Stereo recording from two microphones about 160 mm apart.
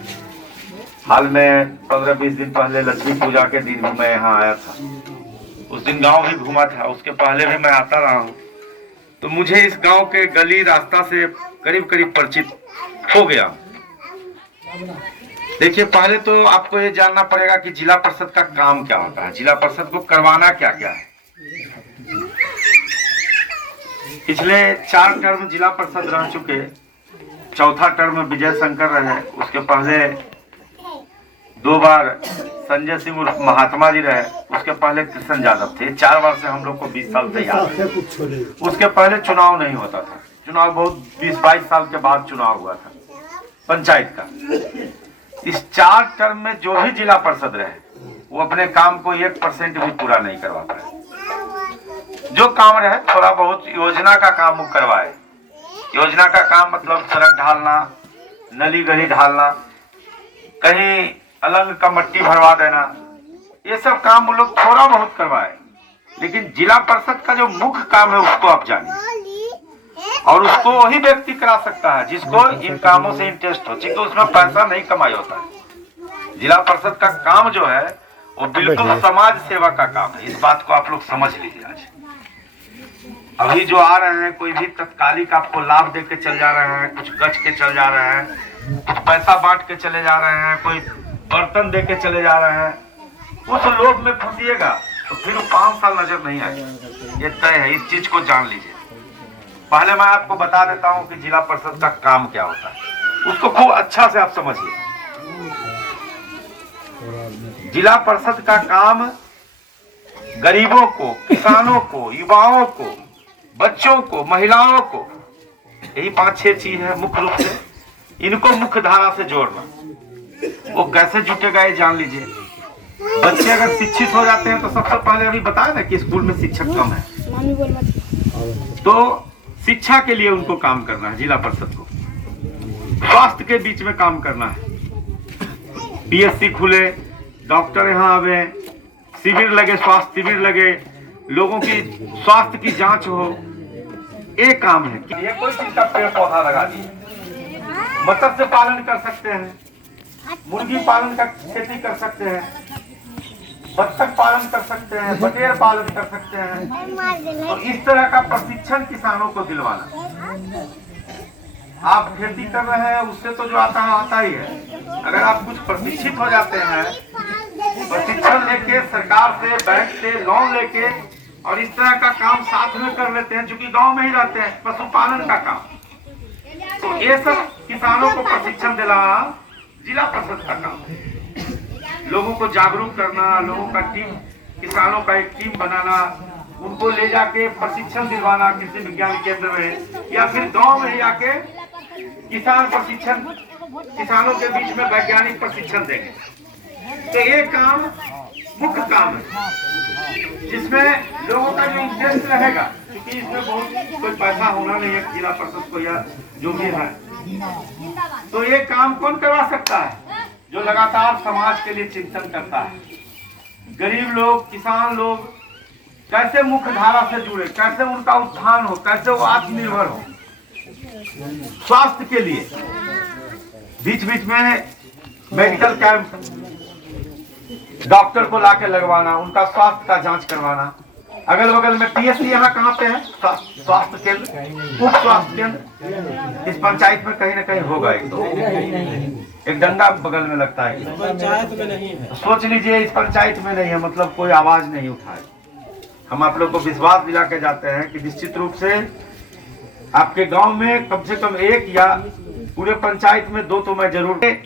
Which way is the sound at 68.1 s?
15° left (ahead or behind).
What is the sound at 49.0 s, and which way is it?
Speech, 10° right (ahead or behind).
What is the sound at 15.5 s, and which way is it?
Speech, 90° right.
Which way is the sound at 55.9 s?
10° right (ahead or behind).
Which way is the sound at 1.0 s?
15° right (ahead or behind).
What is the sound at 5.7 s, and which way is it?
A man's voice, 45° right (ahead or behind).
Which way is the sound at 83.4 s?
25° right (ahead or behind).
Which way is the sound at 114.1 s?
20° right (ahead or behind).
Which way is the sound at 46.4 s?
15° right (ahead or behind).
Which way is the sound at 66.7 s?
Centre (ahead or behind).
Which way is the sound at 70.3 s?
5° left (ahead or behind).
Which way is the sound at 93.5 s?
10° right (ahead or behind).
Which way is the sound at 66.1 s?
15° right (ahead or behind).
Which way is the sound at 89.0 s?
Centre (ahead or behind).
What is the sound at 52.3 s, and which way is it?
Speech, 10° right (ahead or behind).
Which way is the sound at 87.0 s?
25° right (ahead or behind).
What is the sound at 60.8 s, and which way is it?
Speech, 15° right (ahead or behind).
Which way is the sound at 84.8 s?
10° right (ahead or behind).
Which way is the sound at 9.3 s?
70° right (ahead or behind).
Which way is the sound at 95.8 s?
10° right (ahead or behind).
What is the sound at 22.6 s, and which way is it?
Dog, 60° left (ahead or behind).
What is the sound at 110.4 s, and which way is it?
A man's voice, 5° right (ahead or behind).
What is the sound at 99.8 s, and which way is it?
A man's voice, 10° right (ahead or behind).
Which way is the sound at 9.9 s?
55° right (ahead or behind).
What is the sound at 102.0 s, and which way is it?
A man's voice, 5° right (ahead or behind).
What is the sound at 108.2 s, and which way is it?
Speech, 5° left (ahead or behind).